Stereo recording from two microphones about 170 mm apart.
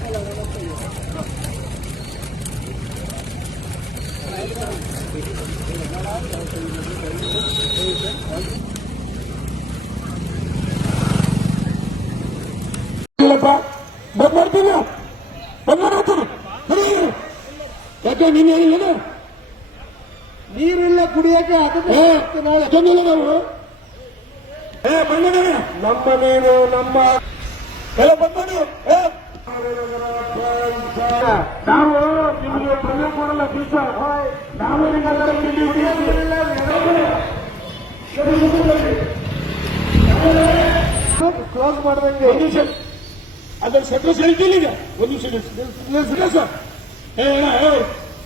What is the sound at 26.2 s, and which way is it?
A man's voice, 45° right (ahead or behind).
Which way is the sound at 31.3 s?
5° left (ahead or behind).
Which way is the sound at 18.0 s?
35° right (ahead or behind).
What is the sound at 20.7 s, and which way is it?
A man's voice, 40° right (ahead or behind).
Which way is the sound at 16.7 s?
25° right (ahead or behind).